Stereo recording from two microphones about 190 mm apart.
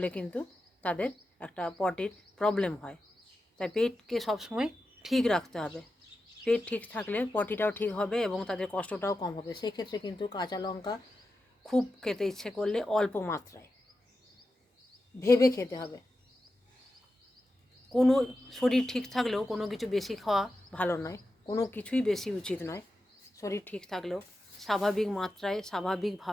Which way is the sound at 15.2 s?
15° left (ahead or behind).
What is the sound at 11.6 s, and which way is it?
Speech, 5° left (ahead or behind).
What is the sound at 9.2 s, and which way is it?
Speech, 20° left (ahead or behind).